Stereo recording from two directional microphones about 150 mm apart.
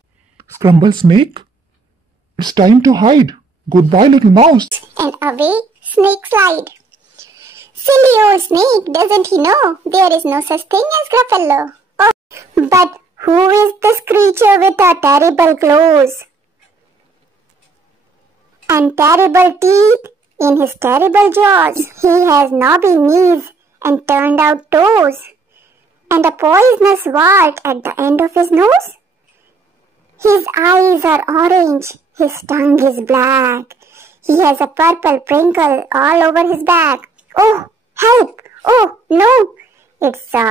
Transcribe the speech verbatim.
Scramble Snake, it's time to hide. Goodbye, little mouse. And away Snake slide. Silly old Snake, doesn't he know there is no such thing as Gruffalo? Oh, but who is this creature with a terrible claws and terrible teeth in his terrible jaws? He has knobby knees and turned out toes, and a poisonous wart at the end of his nose. His eyes are orange, his tongue is black. He has a purple prinkle all over his back. Oh, help! Oh, no! It's a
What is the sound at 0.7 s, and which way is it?
Speech, 35° right (ahead or behind).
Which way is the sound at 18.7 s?
15° right (ahead or behind).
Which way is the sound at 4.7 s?
15° right (ahead or behind).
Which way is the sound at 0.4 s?
20° right (ahead or behind).